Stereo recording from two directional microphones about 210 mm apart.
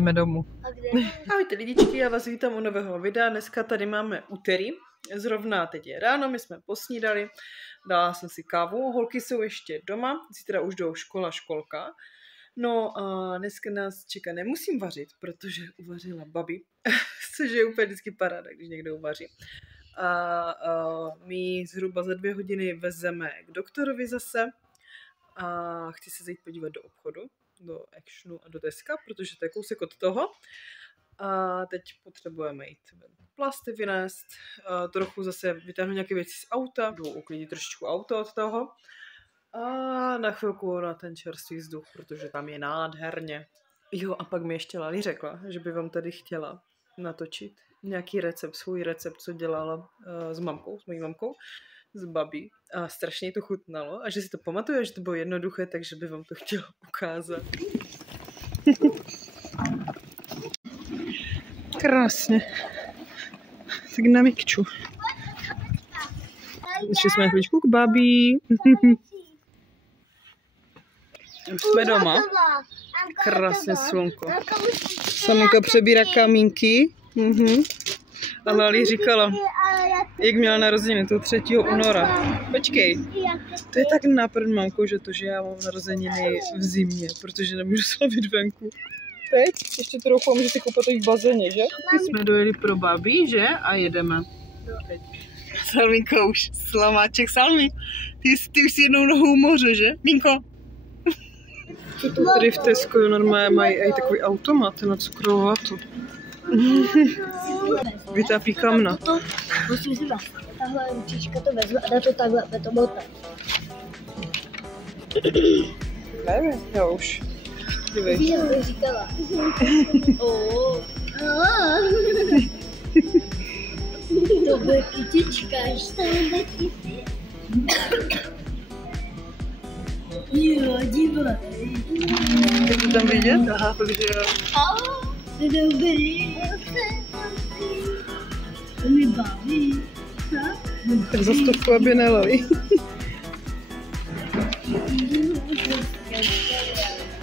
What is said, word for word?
Jdeme domů. Ahojte lidičky, já vás vítám u nového videa. Dneska tady máme úterý. Zrovna teď je ráno, my jsme posnídali. Dala jsem si kávu, holky jsou ještě doma, zítra už jdou škola, školka. No a dneska nás čeká, nemusím vařit, protože uvařila babi, což je úplně vždycky paráda, když někdo uvaří. A, a my zhruba za dvě hodiny vezeme k doktorovi zase a chci se zajít podívat do obchodu, do Actionu a do Teska, protože to je kousek od toho. A teď potřebujeme jít plasty vynést, a trochu zase vytáhnout nějaké věci z auta, jdu uklidit trošičku auto od toho a na chvilku na ten čerstvý vzduch, protože tam je nádherně. Jo, a pak mi ještě Lali řekla, že by vám tady chtěla natočit nějaký recept, svůj recept, co dělala uh, s mamkou, s mojí mamkou, s babí. A strašně to chutnalo a že si to pamatuje, že to bylo jednoduché, takže by vám to chtěla ukázat. Krásně. Tak na mikču. Ještě jsme na chvíličku k babí. Jsme doma. Krásně slunko. Samonka přebírá kamínky. Mhm. A Lali říkala, jak měla narozeniny, to třetího února. Počkej, to je tak náprd, mamko, že to, že já mám narozeniny v zimě, protože nemůžu slavit venku. Teď ještě to doufám, že si koupat v bazéně, že? My jsme dojeli pro babi, že? A jedeme. Teď. Salminko už, slamáček, Salmi, ty, ty už si jednou nohou moře, že? Minko? Tady v Tesku normálně mají i takový automat na cukrovou vatu. Vytápí kamna. Musím si vás, tahle ručička to vezme a dá to takhle, aby to bylo tak. Nevím, já už. Dívej. Víš, jak to říkala. Oh. To bude kytička, že to bude kyty. Jo, dívej. Je to tam vidět? Aha, protože jo. To je dobrý. To mi baví. Tak za stovku, aby nelali.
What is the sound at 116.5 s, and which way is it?
Speech, centre (ahead or behind).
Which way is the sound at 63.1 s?
5° left (ahead or behind).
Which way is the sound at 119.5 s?
5° left (ahead or behind).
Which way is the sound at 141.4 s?
20° left (ahead or behind).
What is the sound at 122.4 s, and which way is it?
Speech, centre (ahead or behind).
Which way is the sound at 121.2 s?
15° left (ahead or behind).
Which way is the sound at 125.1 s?
Centre (ahead or behind).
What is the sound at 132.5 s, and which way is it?
Speech, 5° left (ahead or behind).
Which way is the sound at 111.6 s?
20° left (ahead or behind).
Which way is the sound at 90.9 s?
20° right (ahead or behind).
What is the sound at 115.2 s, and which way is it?
Speech, 30° left (ahead or behind).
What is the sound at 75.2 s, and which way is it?
A child's voice, 35° left (ahead or behind).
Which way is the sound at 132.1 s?
20° left (ahead or behind).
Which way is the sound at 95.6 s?
40° left (ahead or behind).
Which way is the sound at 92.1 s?
15° left (ahead or behind).